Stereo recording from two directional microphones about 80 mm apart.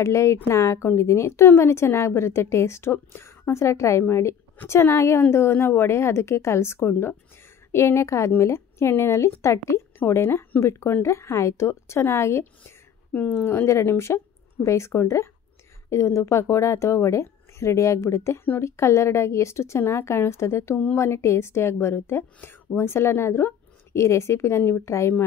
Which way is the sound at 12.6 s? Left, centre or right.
Left.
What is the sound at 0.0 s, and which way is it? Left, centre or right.
A woman's voice, left.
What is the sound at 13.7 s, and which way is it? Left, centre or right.
A woman's voice, left.